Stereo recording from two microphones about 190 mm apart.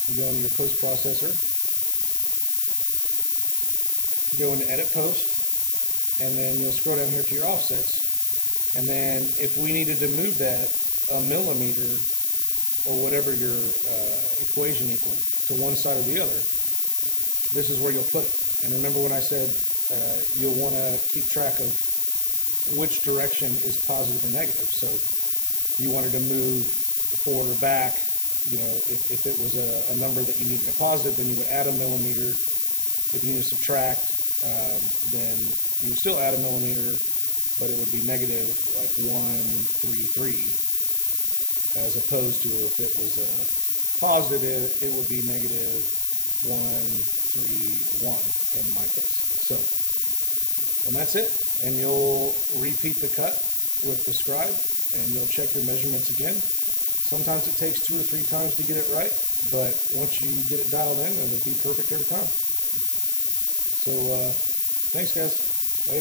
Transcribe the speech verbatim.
You go into your post processor, you go into edit post, and then you'll scroll down here to your offsets, and then if we needed to move that a millimeter or whatever your uh, equation equaled to one side or the other, this is where you'll put it. And remember when I said uh, you'll want to keep track of which direction is positive or negative. So you wanted to move forward or back, you know, if, if it was a, a number that you needed a positive, then you would add a millimeter. If you need to subtract, um, then you would still add a millimeter, but it would be negative like one, three, three, as opposed to if it was a positive, it, it would be negative one, three, one in my case. So, and that's it. And you'll repeat the cut with the scribe, and you'll check your measurements again. Sometimes it takes two or three times to get it right, but once you get it dialed in, it'll be perfect every time. So, uh, thanks guys.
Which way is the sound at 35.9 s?
50° right (ahead or behind).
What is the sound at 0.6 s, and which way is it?
Speech, 55° right (ahead or behind).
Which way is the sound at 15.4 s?
50° right (ahead or behind).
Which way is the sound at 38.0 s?
45° right (ahead or behind).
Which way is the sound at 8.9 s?
45° right (ahead or behind).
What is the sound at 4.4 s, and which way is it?
Speech, 50° right (ahead or behind).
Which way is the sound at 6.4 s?
50° right (ahead or behind).